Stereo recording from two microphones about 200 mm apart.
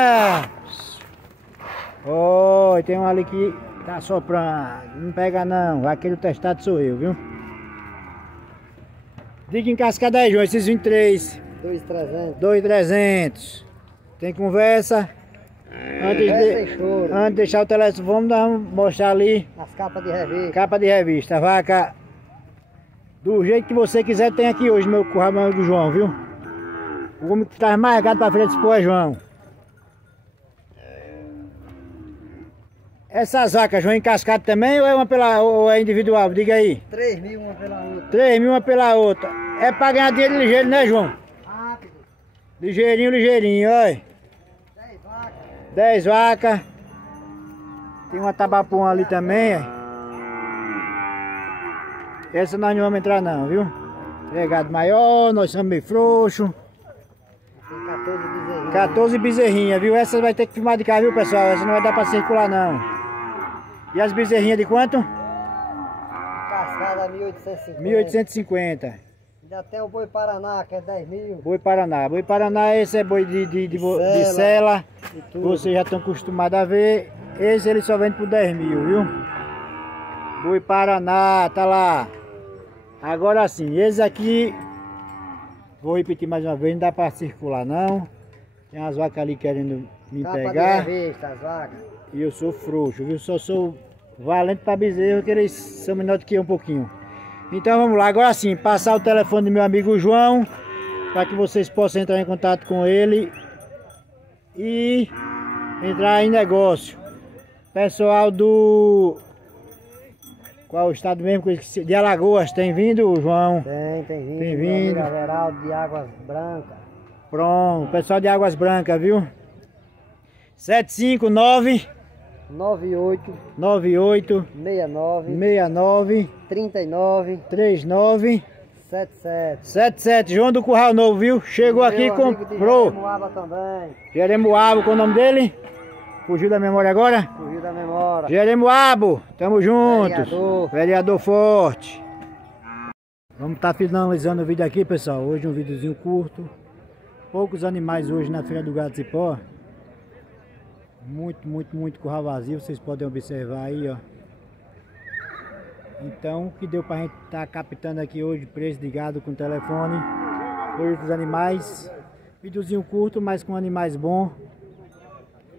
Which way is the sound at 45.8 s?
5° left (ahead or behind).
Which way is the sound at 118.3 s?
10° left (ahead or behind).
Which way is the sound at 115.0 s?
20° right (ahead or behind).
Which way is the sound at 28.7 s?
5° left (ahead or behind).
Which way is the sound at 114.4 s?
10° left (ahead or behind).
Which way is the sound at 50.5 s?
60° right (ahead or behind).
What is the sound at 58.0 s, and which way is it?
Livestock, 35° left (ahead or behind).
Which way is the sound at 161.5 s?
20° left (ahead or behind).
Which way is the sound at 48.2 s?
Centre (ahead or behind).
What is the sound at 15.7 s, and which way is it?
Speech, 50° left (ahead or behind).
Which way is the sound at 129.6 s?
5° left (ahead or behind).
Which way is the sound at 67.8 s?
10° left (ahead or behind).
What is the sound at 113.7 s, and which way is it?
A man's voice, 15° right (ahead or behind).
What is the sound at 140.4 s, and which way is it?
Speech, 25° right (ahead or behind).